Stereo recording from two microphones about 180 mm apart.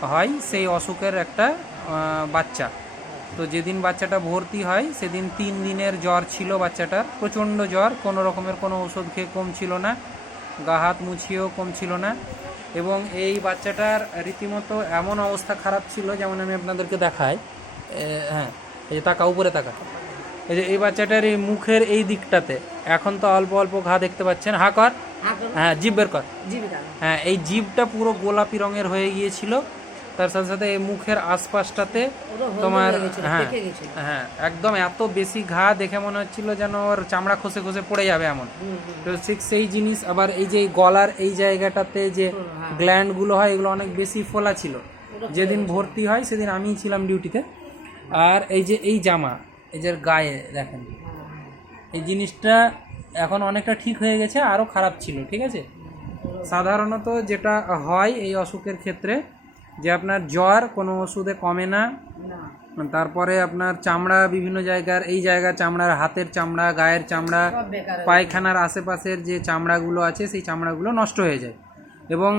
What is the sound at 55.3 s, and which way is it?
Speech, 40° right (ahead or behind).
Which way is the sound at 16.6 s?
25° right (ahead or behind).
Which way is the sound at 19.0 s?
25° right (ahead or behind).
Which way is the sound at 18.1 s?
25° right (ahead or behind).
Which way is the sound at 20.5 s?
Centre (ahead or behind).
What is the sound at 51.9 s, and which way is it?
Speech, 20° right (ahead or behind).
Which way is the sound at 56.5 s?
10° right (ahead or behind).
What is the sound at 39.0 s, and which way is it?
Speech, 10° right (ahead or behind).